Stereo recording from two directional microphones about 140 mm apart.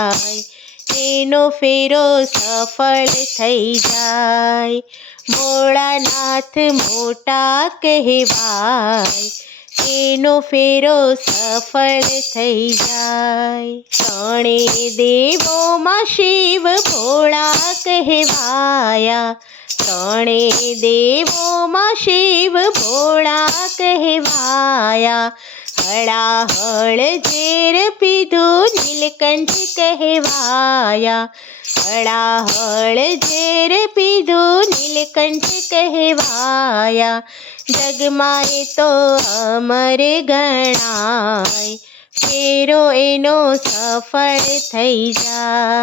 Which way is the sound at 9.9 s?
25° left (ahead or behind).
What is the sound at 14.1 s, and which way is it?
Music, 20° left (ahead or behind).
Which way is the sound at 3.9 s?
20° left (ahead or behind).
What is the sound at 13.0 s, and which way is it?
Female singing, 30° left (ahead or behind).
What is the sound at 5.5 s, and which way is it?
Music, 15° left (ahead or behind).